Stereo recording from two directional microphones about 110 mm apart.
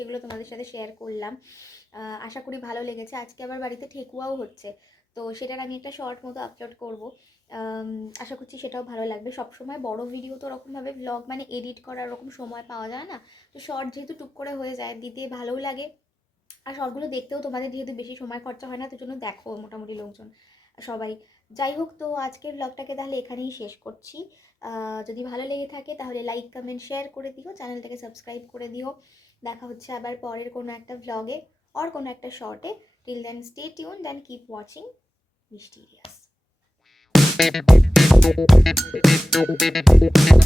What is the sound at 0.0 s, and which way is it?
A woman's voice, 30° left (ahead or behind).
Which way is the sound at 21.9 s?
25° left (ahead or behind).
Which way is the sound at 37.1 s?
Centre (ahead or behind).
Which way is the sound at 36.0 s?
60° left (ahead or behind).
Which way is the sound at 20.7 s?
40° left (ahead or behind).